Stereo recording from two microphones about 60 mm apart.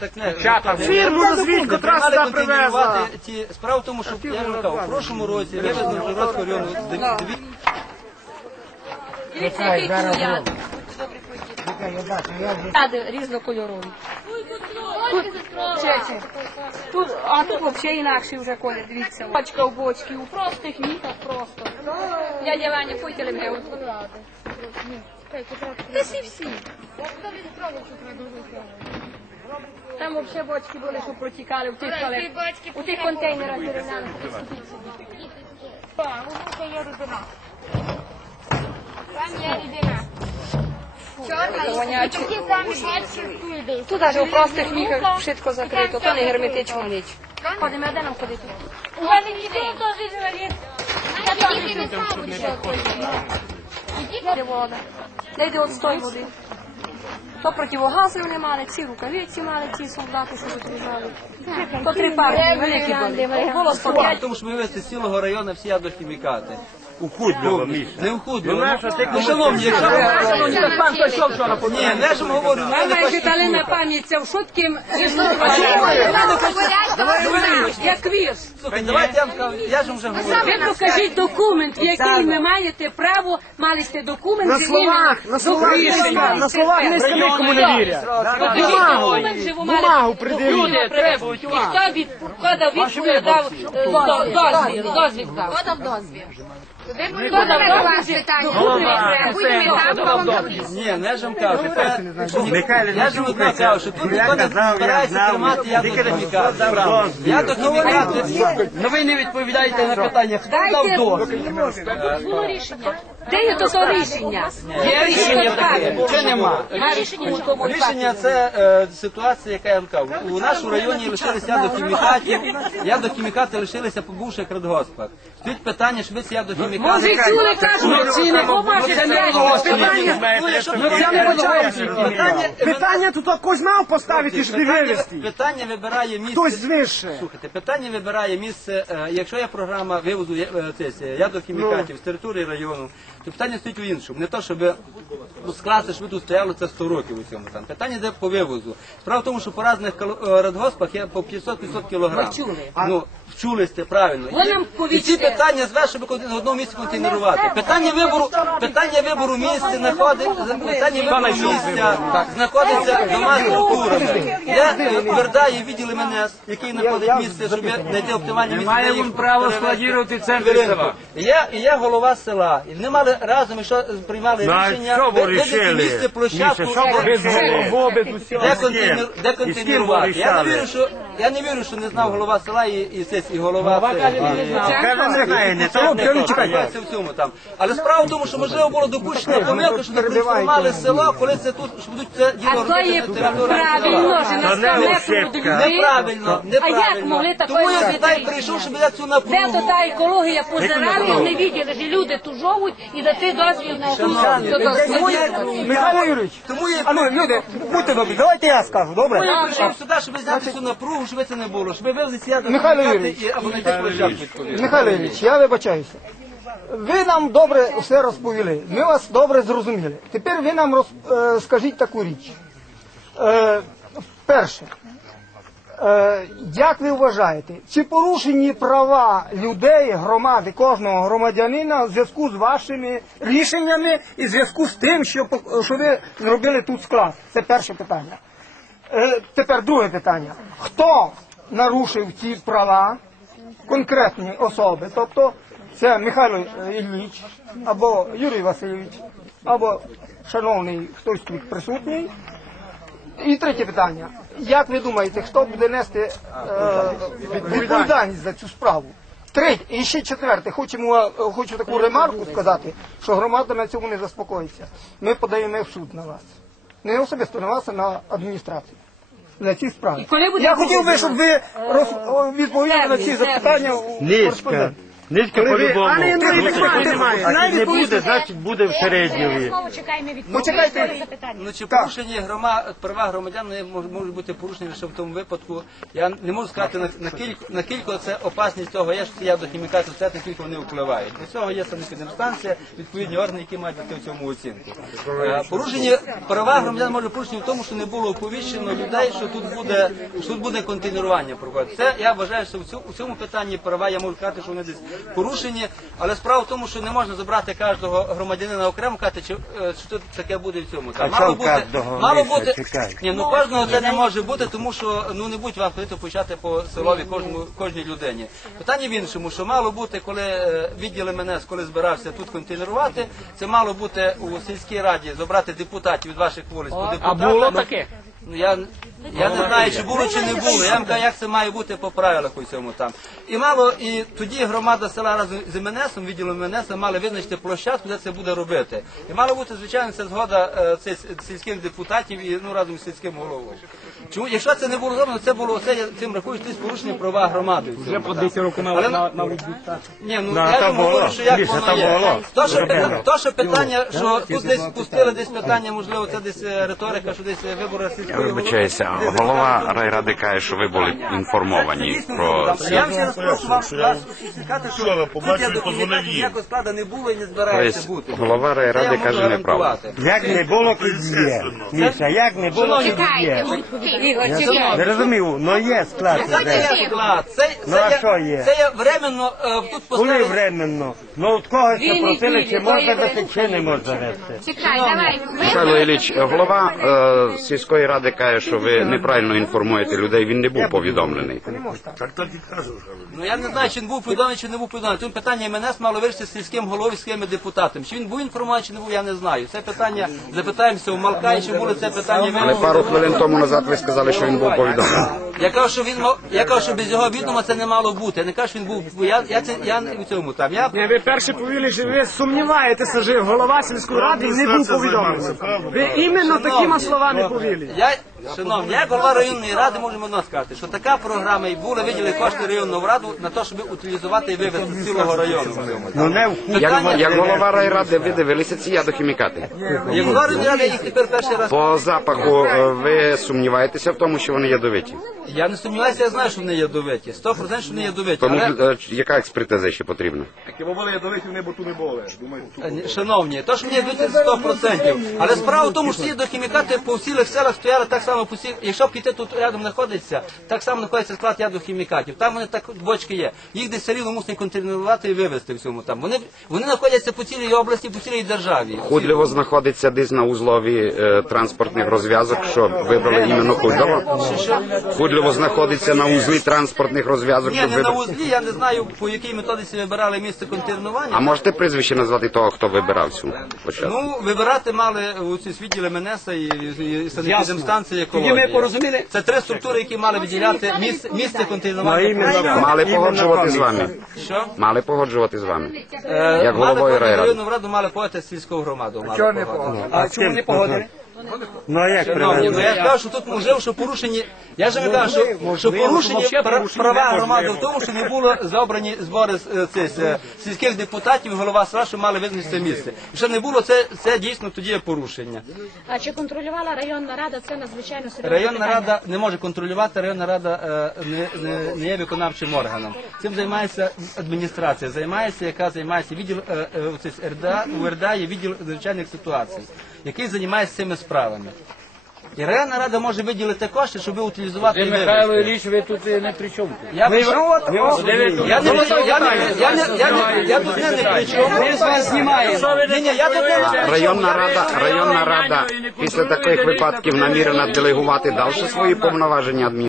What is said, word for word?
Фірму назвіть, котра сюди привезла. Справа в тому, що я вже кажу, в прошлому році вивезли з Ужгородського району. Дивіться, який кулояд. Різнокольорові. Тут, а тут взагалі інакший вже колір, дивіться. Бочка в бочці, у простих мітах просто. Дядя Ваня, пойте лемгеу. Десь і всі. Там взагалі бочки були, що протікали в тих, у тих контейнерах дерев'яних. Так, у тут є рідина. Там є рідина. Чорна, і такі самі бачки. Тут навіть у простих міхах швидко закрито, то не герметично ніч. Ходимо, а де нам ходити? У мене дітей теж інвалід. Я тільки не знаю, що ходити. Де вода? Не йде отстой води. То противогазів не мали, ці рукавиці мали, ці солдати, що витружали. То три партії великі були. Було сто п'ять. Тому що ми вивезли з цілого району всі ядохімікати. Ухудливо, Міша. Не ухудливо. Ну, шановні, якщо ви... Шановні, так пан той що вчора подумав. Ні, не що ми говоримо. А має житали на пам'ять це в шутким... Як вірс. Слухай, давайте я вам скажу, я ж вже говорю. Ви покажіть документ, який ви маєте право, мали сте документ. На словах, на словах, на словах не скажи, кому не вірять. Бумагу придивіть. Люди требують. І хто відкладав відповідь, дав дозвіл, дозвіл дав. Хто дав дозвіл? Ви будете на вас питання. Будемо там вам. Ні, не ж вам кажу. Я ж вам кажу, що тут ніхто не збирається тримати ядохімікат. Ядохімікат. Ну ви не відповідаєте на питання, хто дав дозвіл. Було рішення. Де є то рішення? Є рішення таке, чи нема? Рішення – це ситуація, яка я вам кажу. У нашому районі лишилися ядохімікати, ядохімікати лишилися по бувших радгоспах. Стоїть питання, щоб ці ядохімікати... Може, чули, кажуть, ці не побачать. Питання тут хтось мав поставити, щоб не вивезти. Питання вибирає місце... Хтось звише. Слухайте, питання вибирає місце... Якщо є програма вивозу ядохімікатів з території району, то питання стоїть у іншому. Не то, щоб скласти, щоб тут стояло це сто років у цьому. Питання йде по вивозу. Справа в тому, що по різних радгоспах є по п'ятсот-п'ятсот кілограм. Ви чули? Ну, чули сте, правильно. І ці питання звеш, щоб в одному місці контейнерувати. Питання вибору, питання вибору місця знаходиться, питання вибору місця знаходиться дома структурами. Я твердаю відділ ем ен ес, який знаходить місце, щоб знайти оптимальне місце. Має він право складувати центр села. І я голова села. І вони мали разом, якщо приймали рішення, видати місце площадку, де контейнерувати. Я не вірю, що не знав голова села і голова... Але справа в тому, що можливо було допущена помилка, що не проінформували село, коли це тут, що будуть це діло робити на території. Правильно, що не сказали. Неправильно, неправильно. Тому я сюди прийшов, щоб я цю напругу... Де то та екологія пожирали, вони бачили, що люди тужовуть і дати дозвіл на ту. Михайло Юрійович, люди, будьте добрі, давайте я скажу, добре? Я прийшов сюди, щоб зняти цю напругу, щоб це не було, щоб ви вивезли сіяти або знайти площадку відповідно. Михайло Юрійович, я вибачаюся. Ви нам добре все розповіли, ми вас добре зрозуміли. Тепер ви нам скажіть таку річ. Перше, як ви вважаєте, чи порушені права людей, громади, кожного громадянина в зв'язку з вашими рішеннями і в зв'язку з тим, що ви зробили тут склад? Це перше питання. Тепер друге питання. Хто нарушив ці права, конкретні особи, тобто це Михайло Ілліч, або Юрій Васильович, або шановний хтось тут присутній. І третє питання. Як ви думаєте, хто буде нести е, відповідальність за цю справу? Третє, і ще четверте, хочемо, хочу таку ремарку сказати, що громада на цьому не заспокоїться. Ми подаємо в суд на вас. Не особисто на вас, а на адміністрацію. На ці справи. Я хотів би, щоб ви роз... відповіли на ці запитання у кореспонденті. Низько по-любому. А не буде, значить буде в середньові. Почекайте. Ну, чи порушені права громадян можуть бути порушені лише в тому випадку, Я не можу сказати, наскільки це опасність того, я ж я до хімікатів, це наскільки вони впливають. Для цього є санепідемстанція, відповідні органи, які мають дати в цьому оцінку. Порушення права громадян може порушені в тому, що не було оповіщено людей, що тут буде, що тут буде контейнерування проводити. Це, я вважаю, що в цьому, у цьому питанні права, я можу сказати, що вони десь порушені, але справа в тому, що не можна забрати кожного громадянина окремо, казати, що, що тут таке буде в цьому. Так, мало бути, мало бути, ні, ну кожного це не може бути, тому що, ну не будь вам ходити почати по селові кожному, кожній людині. Питання в іншому, що мало бути, коли відділ ем ен ес, коли збирався тут контейнерувати, це мало бути у сільській раді забрати депутатів від ваших вулиць по депутатам. А було таке? Я, я не знаю, чи було, чи не було. Я вам кажу, як це має бути по правилах у цьому там. І мало, і тоді громада села разом з ем ен есом, відділом ем ен ес, мали визначити площадку, де це буде робити. І мало бути, звичайно, це згода е, сільських депутатів і ну, разом з сільським головою. Чому? Якщо це не було зроблено, це було, це, цим рахуєш, це порушення права громади. Вже по десять років на, на, на Ні, ну на, я тому говорю, що як воно є. То, що, питання, то, що питання, що тут десь пустили десь питання, можливо, це десь риторика, що десь вибори сільської голови. Вибачаюся, голова райради каже, що ви були інформовані про це. Я вам ще раз прошу вам сказати, що тут я документації ніякого складу не було і не збирається бути. Голова райради каже неправду. Як не було, то є. Міша, як не було, то є. Не розумію, но є склад. Це не є склад. Ну а що є? Це є временно, тут поставили... Коли временно? Ну от когось запросили, чи можна вести, чи не можна вести. Михайло Ілліч, голова сільської ради каже, що ви неправильно інформуєте людей, він не був повідомлений. Так так і кажу. Ну я не знаю, чи він був повідомлений, чи не був повідомлений. Тут питання ем ен ес мало вирішити з сільським головою, з сільськими депутатами. Чи він був інформований, чи не був, я не знаю. Це питання, запитаємося у Малка, і чи буде це питання вирішити. Але пару хвилин тому назад ви сказали, що він був повідомлений. Я кажу, що він мав, я кажу, що без його відома це не мало бути. Я не кажу, що він був, я, я, це, я у цьому там. Я... Не, ви перше повіли, що ви сумніваєтеся, що голова сільської ради не був повідомлений. Ви іменно такими словами повіли. Я, шановні, як голова районної ради можемо одно сказати, що така програма і була, виділили кошти районного раду на те, щоб утилізувати і вивезти з цілого району. Як, як голова райради ви дивилися ці ядохімікати? Як голова районної ради їх тепер перший раз... По запаху ви сумніваєтеся в тому, що вони ядовиті? Я не сумніваюся, я знаю, що вони ядовиті. сто відсотків, що вони ядовиті. Тому але... яка експертиза ще потрібна? Якби були ядовиті, вони б тут не були. Шановні, то, що вони ядовиті, сто відсотків. Але справа в тому, що ці ядохімікати по всіх селах стояли так само по всіх. Якщо піти тут рядом знаходиться, так само знаходиться склад ядохімікатів. Там вони так бочки є. Їх десь все рівно мусять контейнерувати і вивезти всьому там. Вони, вони знаходяться по цілій області, по цілій державі. Худливо знаходиться десь на узлові е, транспортних розв'язок, що вибрали іменно Худливо? Худливо знаходиться на узлі транспортних розв'язок, щоб вибрали? Ні, не на узлі, я не знаю, по якій методиці вибирали місце контейнерування. А можете прізвище назвати того, хто вибирав цю площадку? Ну, вибирати мали у ці відділи ем ен ес і, і, і санепідемстанції екології. Це три структури, які мали виділяти місце, місце контейнерування. Мали погоджувати з вами? Що? Мали погоджувати з вами? Е, Як головою райради? Районну раду мали погодити з сільською громадою. А чому не погодили? Ну, як Шановні, ну я кажу, що тут можливо, що порушені, я ж не кажу, що, що порушені права громади в тому, що не було забрані збори з сільських депутатів і голова села, що мали визначити це місце. Якщо не було, це, це дійсно тоді є порушення. А чи контролювала районна рада, це надзвичайно серйозне питання? Районна рада не може контролювати, районна рада е, не, не, не є виконавчим органом. Цим займається адміністрація, займається, яка займається відділ е, е, ер де а, у ер де а є відділ надзвичайних ситуацій, який займається цими справами. І районна рада може виділити кошти, щоб утилізувати і вивезти. Михайло Ілліч, ви тут не при чому. Я при чому? Я не при чому. Я тут не при чому. Ми з вас знімаємо. Районна рада, районна рада після таких випадків намірена делегувати далі свої повноваження адміністрації.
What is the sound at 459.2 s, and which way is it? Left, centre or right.
A man's voice, left.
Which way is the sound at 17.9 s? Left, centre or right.
Right.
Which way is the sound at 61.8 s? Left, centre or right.
Left.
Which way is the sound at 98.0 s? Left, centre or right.
Right.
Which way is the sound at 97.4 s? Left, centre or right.
Right.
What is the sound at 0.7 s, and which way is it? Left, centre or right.
A man's voice, right.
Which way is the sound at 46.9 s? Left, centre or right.
Centre.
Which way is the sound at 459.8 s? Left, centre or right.
Centre.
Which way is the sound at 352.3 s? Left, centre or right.
Centre.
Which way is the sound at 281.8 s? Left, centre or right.
Centre.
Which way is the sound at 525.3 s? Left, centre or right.
Left.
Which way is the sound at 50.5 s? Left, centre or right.
Right.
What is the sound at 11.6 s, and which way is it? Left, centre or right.
A man's voice, centre.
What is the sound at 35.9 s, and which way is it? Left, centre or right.
A woman's voice, centre.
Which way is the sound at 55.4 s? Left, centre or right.
Left.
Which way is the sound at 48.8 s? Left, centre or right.
Centre.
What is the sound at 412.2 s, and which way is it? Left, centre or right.
A man's voice, right.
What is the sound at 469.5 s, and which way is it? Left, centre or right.
A man's voice, centre.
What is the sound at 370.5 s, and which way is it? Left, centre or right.
A man's voice, left.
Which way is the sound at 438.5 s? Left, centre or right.
Left.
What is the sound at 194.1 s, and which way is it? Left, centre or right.
Speech, right.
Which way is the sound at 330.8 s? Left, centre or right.
Centre.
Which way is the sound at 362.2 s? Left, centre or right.
Centre.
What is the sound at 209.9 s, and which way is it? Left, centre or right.
Speech, centre.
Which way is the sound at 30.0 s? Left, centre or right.
Centre.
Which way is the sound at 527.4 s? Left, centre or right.
Left.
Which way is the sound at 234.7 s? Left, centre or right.
Left.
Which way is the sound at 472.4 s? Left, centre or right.
Centre.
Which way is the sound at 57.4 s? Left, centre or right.
Left.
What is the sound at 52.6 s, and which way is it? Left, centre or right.
Speech, right.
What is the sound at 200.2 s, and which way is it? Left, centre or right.
Speech, centre.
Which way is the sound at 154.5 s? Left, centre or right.
Right.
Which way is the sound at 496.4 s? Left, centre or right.
Centre.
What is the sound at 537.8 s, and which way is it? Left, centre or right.
A man's voice, left.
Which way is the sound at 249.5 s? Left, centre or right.
Centre.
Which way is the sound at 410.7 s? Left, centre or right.
Right.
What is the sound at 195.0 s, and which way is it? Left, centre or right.
Speech, centre.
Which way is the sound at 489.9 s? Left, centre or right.
Left.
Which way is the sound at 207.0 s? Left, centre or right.
Left.